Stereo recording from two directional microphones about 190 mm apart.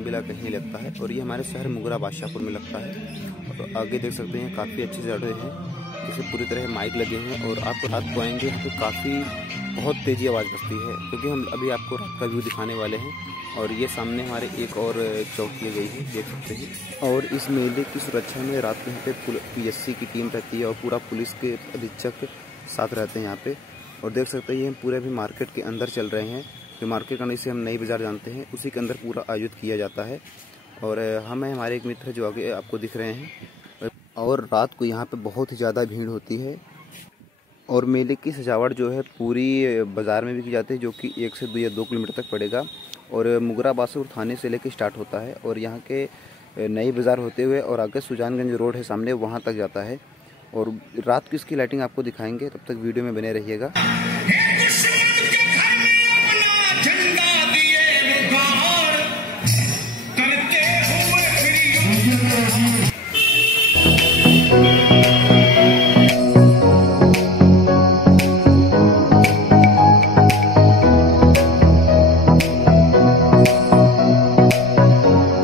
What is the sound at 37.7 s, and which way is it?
Speech, 20° left (ahead or behind).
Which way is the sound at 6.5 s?
10° left (ahead or behind).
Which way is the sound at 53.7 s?
65° right (ahead or behind).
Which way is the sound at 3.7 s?
10° left (ahead or behind).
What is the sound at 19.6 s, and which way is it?
Speech, 15° left (ahead or behind).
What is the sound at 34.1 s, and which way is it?
Speech, 20° left (ahead or behind).